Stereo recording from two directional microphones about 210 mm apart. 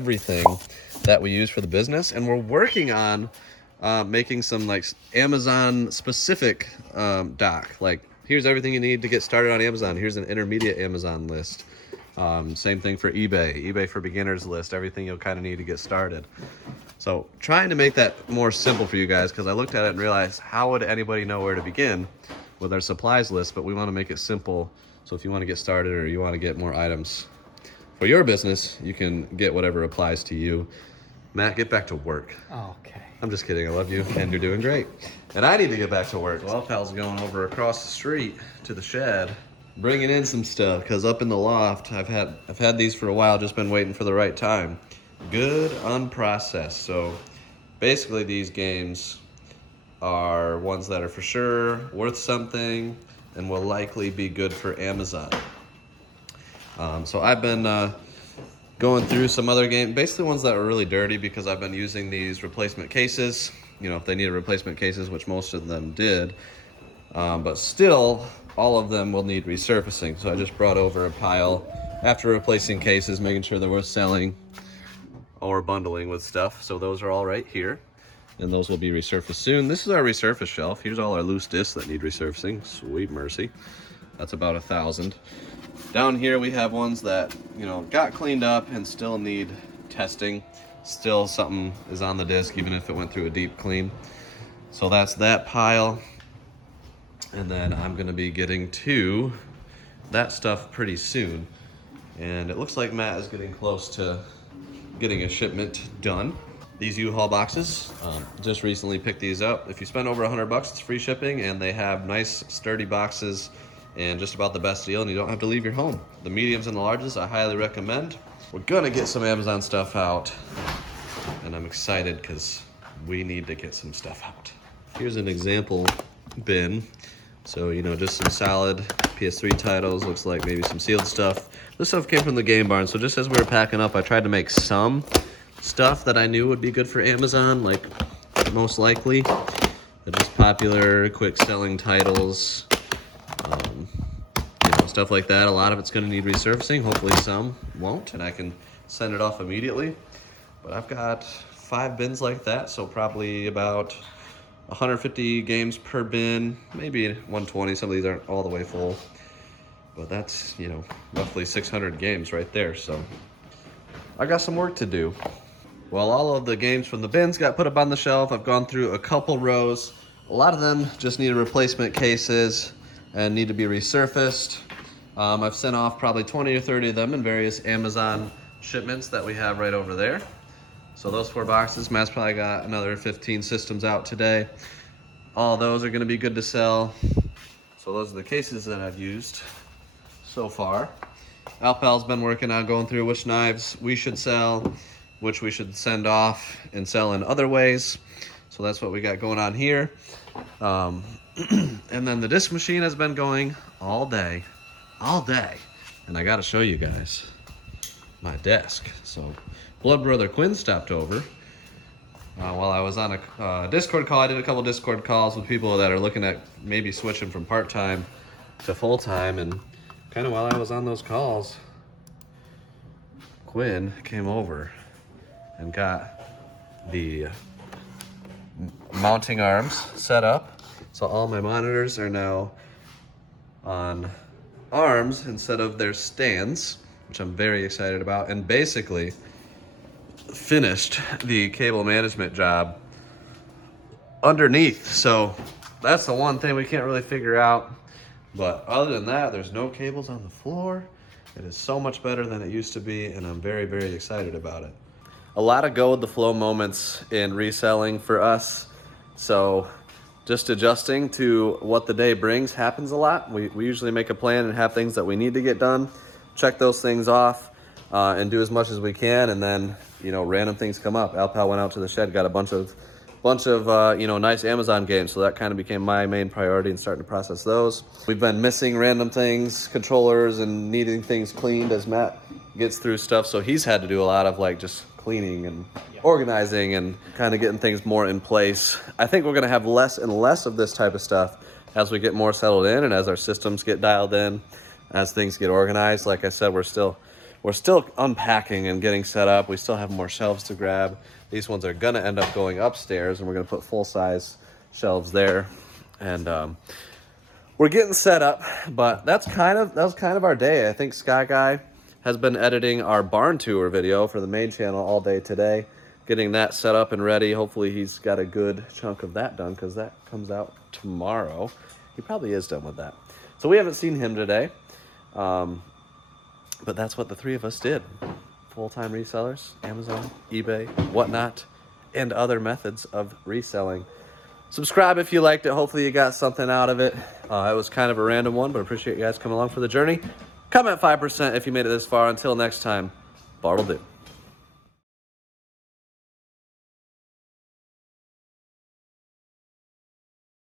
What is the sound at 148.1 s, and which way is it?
Speech, 15° left (ahead or behind).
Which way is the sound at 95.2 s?
15° left (ahead or behind).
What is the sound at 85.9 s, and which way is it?
Speech, 5° left (ahead or behind).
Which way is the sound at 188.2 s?
10° left (ahead or behind).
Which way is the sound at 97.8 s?
20° left (ahead or behind).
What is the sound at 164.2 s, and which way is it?
Speech, 10° left (ahead or behind).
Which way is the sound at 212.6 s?
20° left (ahead or behind).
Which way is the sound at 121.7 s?
15° left (ahead or behind).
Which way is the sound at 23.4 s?
15° left (ahead or behind).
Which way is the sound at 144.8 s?
20° left (ahead or behind).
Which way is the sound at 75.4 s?
10° left (ahead or behind).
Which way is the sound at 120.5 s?
Centre (ahead or behind).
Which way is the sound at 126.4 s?
15° left (ahead or behind).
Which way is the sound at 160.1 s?
10° left (ahead or behind).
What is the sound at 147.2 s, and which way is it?
Speech, 25° left (ahead or behind).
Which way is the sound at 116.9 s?
15° left (ahead or behind).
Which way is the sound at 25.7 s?
15° left (ahead or behind).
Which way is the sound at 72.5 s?
25° left (ahead or behind).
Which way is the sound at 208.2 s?
30° left (ahead or behind).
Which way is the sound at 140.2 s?
25° left (ahead or behind).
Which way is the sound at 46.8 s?
10° left (ahead or behind).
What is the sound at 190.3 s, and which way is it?
Speech, 10° left (ahead or behind).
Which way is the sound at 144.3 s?
Centre (ahead or behind).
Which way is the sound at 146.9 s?
Centre (ahead or behind).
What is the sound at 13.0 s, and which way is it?
Speech, 20° left (ahead or behind).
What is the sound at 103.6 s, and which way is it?
A man's voice, 25° left (ahead or behind).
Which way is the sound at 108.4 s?
30° left (ahead or behind).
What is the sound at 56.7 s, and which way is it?
Speech, 15° left (ahead or behind).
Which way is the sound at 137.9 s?
Centre (ahead or behind).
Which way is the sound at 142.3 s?
25° left (ahead or behind).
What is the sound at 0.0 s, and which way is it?
Speech, 15° left (ahead or behind).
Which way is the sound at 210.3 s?
30° left (ahead or behind).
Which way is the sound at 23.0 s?
20° left (ahead or behind).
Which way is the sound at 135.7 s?
15° left (ahead or behind).